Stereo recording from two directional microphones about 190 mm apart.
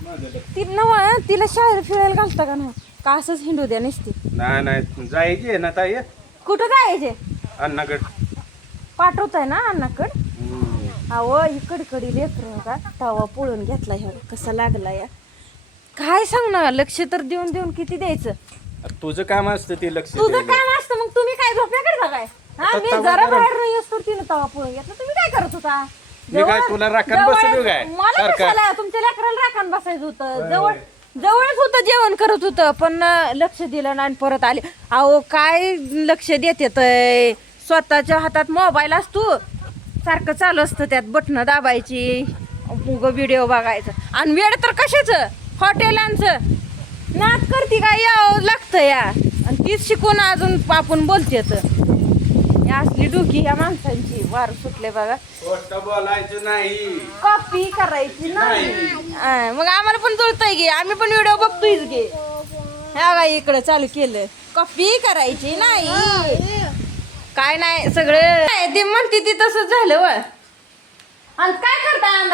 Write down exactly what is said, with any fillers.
ती नव तिला शाळेत फिरायला घालता का नाही का असंच हिंडू द्या नसती? नाही नाही जायची ना ताई. कुठं जायचे? अण्णाकड पाठवताय ना अण्णाकड? अहो इकडकडी लेकर का तवा पळून घेतला ह्या कसा लागला या काय सांगणार. लक्ष तर देऊन देऊन किती द्यायचं. तुझं काम असतं ते लक्ष. तुझं काम असतं मग तुम्ही काय झोपण्याकडे बघाय? हा मी जरा बाहेर नाही असतो तिने तवा पळून घेतला. तुम्ही काय करत होता? मी काय तुला राखण बसलो काय? मला कशाला तुमच्या लेकराला राखण बसायचं होतं. जवळ जवळच होतं जेवण करत होतं पण लक्ष दिलं नाही परत आले. अहो काय लक्ष देत येतय. स्वतःच्या हातात मोबाईल असतो सारखं चालू असतं त्यात बटणं दाबायची व्हिडिओ बघायचं आणि वेळ तर कशाचं हॉटेलांचं नाच करते का यावं लागतं या आणि तीच शिकून अजून आपण बोलते तर असली डोकी ह्या माणसांची. वार सुटले बघा. बोलायचं नाही कॉपी करायची नाही मग आम्हाला पण जुळतंय गे आम्ही पण व्हिडिओ बघतोयच गे. ह्या काय इकडं चालू केलं कॉपी करायची नाही काय नाही सगळं ते म्हणते ती तसंच झालं व. आणि काय करता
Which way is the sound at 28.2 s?
Centre (ahead or behind).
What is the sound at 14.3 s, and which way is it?
Speech, 35° right (ahead or behind).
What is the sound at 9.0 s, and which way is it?
Speech, 15° right (ahead or behind).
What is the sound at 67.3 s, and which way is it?
A woman's voice, centre (ahead or behind).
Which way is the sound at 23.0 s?
5° right (ahead or behind).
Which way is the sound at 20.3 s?
5° right (ahead or behind).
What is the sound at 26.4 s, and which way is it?
Speech, 5° left (ahead or behind).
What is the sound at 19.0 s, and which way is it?
Speech, 10° left (ahead or behind).